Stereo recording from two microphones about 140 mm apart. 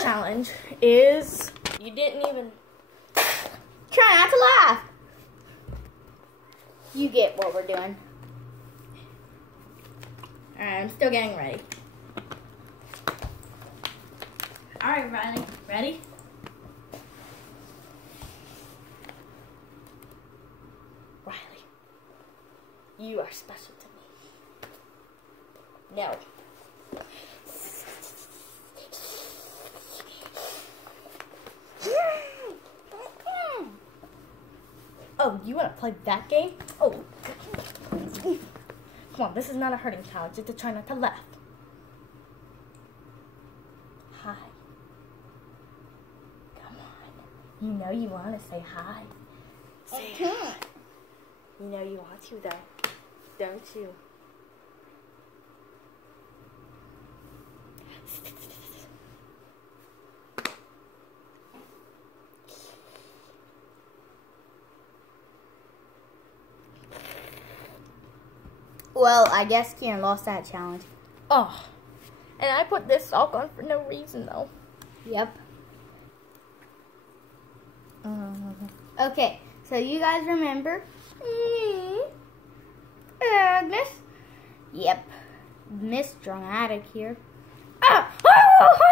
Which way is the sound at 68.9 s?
25° right (ahead or behind).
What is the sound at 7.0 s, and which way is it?
A woman's voice, 30° right (ahead or behind).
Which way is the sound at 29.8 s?
35° left (ahead or behind).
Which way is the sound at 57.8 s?
45° left (ahead or behind).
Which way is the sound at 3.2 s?
15° right (ahead or behind).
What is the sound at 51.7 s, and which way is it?
Speech, 55° left (ahead or behind).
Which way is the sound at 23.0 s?
40° left (ahead or behind).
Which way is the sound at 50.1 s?
35° right (ahead or behind).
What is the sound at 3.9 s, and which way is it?
A child's voice, 30° right (ahead or behind).